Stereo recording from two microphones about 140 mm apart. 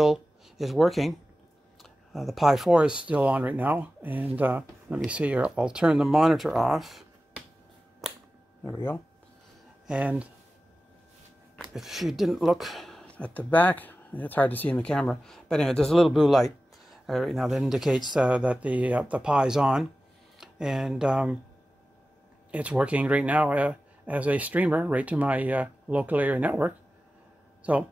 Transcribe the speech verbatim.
is working. Uh, the Pi four is still on right now, and uh, let me see here. I'll turn the monitor off. There we go. And if you didn't look at the back, it's hard to see in the camera, but anyway, there's a little blue light uh, right now that indicates uh, that the uh, the Pi's on, and um, it's working right now uh, as a streamer right to my uh, local area network. So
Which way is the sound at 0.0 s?
Centre (ahead or behind).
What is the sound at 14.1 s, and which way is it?
Speech, 10° left (ahead or behind).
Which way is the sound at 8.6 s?
20° left (ahead or behind).